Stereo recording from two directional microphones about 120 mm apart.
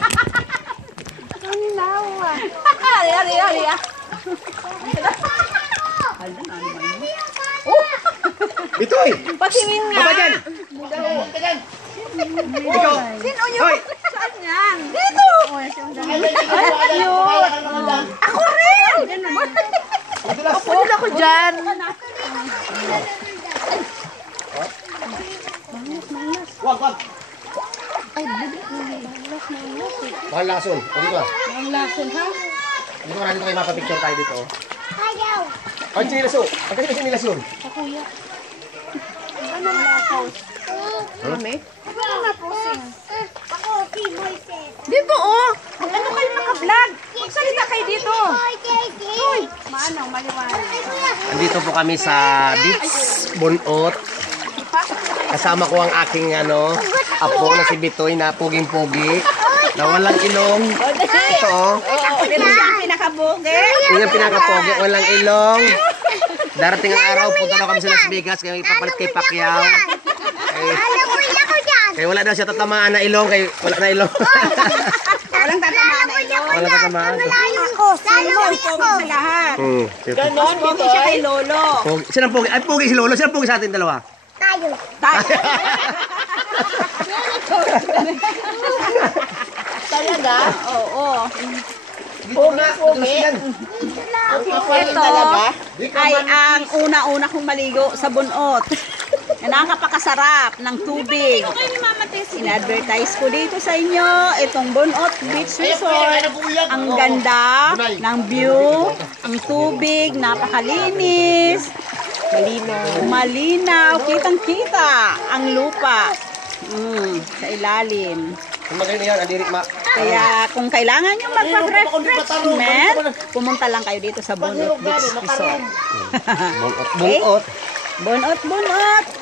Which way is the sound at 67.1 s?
15° right (ahead or behind).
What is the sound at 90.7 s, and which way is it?
A woman's voice, 15° right (ahead or behind).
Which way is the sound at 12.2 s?
15° right (ahead or behind).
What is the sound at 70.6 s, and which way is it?
Speech, 10° right (ahead or behind).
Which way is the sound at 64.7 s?
15° right (ahead or behind).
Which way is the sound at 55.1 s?
15° right (ahead or behind).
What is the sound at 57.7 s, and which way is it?
A child's voice, 5° right (ahead or behind).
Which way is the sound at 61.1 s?
10° right (ahead or behind).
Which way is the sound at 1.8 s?
30° right (ahead or behind).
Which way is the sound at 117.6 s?
20° right (ahead or behind).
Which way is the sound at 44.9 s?
Centre (ahead or behind).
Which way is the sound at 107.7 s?
15° right (ahead or behind).